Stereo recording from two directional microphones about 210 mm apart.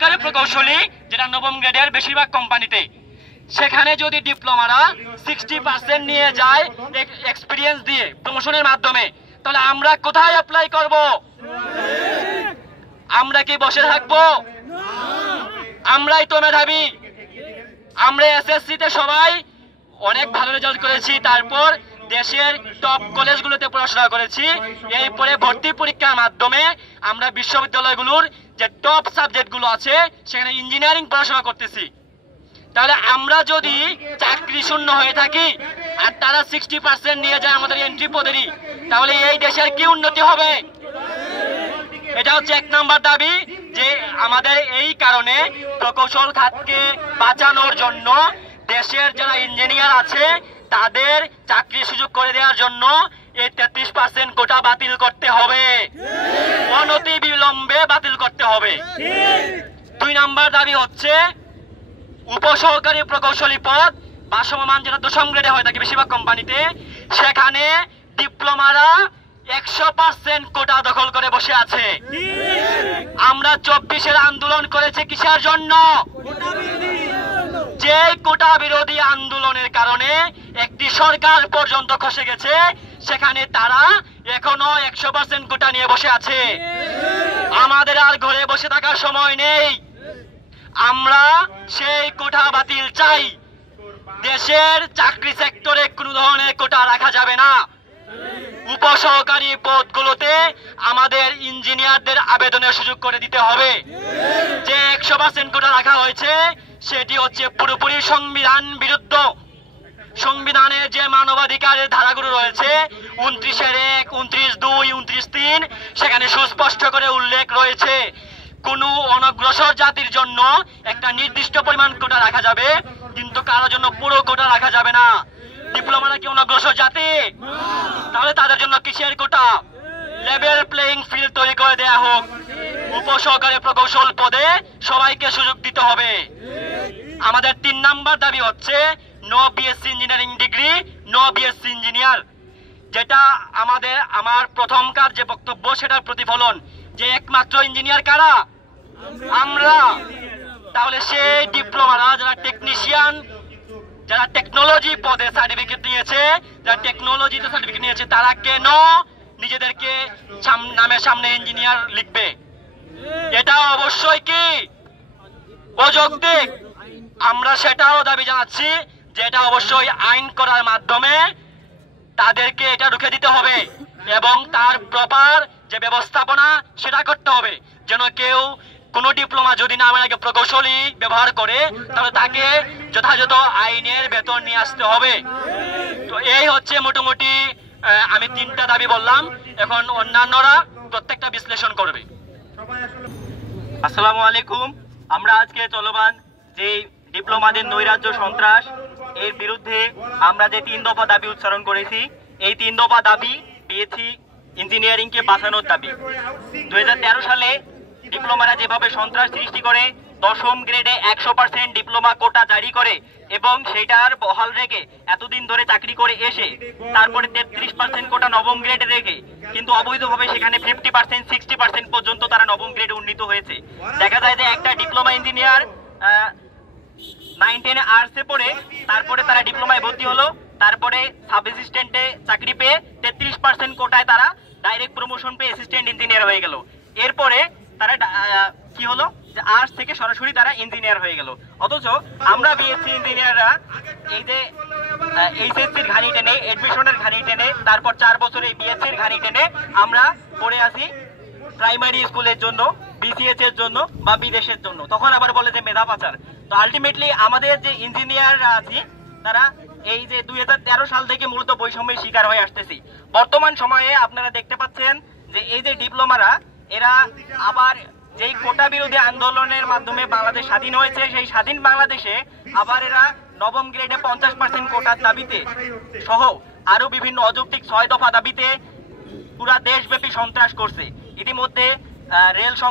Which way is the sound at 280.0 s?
15° left (ahead or behind).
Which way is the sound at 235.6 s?
5° left (ahead or behind).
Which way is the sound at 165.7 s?
Centre (ahead or behind).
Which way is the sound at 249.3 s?
10° left (ahead or behind).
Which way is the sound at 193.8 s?
Centre (ahead or behind).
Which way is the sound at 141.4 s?
5° left (ahead or behind).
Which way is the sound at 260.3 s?
10° left (ahead or behind).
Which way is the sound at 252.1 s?
15° left (ahead or behind).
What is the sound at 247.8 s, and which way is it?
Speech, 10° left (ahead or behind).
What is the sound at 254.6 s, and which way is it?
Speech, 15° left (ahead or behind).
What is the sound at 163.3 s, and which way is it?
A man's voice, 5° left (ahead or behind).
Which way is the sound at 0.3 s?
Centre (ahead or behind).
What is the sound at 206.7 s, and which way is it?
A man's voice, centre (ahead or behind).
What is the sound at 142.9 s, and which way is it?
A man's voice, 5° left (ahead or behind).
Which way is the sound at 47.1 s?
5° left (ahead or behind).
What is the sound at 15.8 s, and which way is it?
A man's voice, centre (ahead or behind).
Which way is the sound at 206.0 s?
15° right (ahead or behind).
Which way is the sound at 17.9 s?
Centre (ahead or behind).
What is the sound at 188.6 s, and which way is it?
A man's voice, centre (ahead or behind).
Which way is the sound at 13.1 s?
Centre (ahead or behind).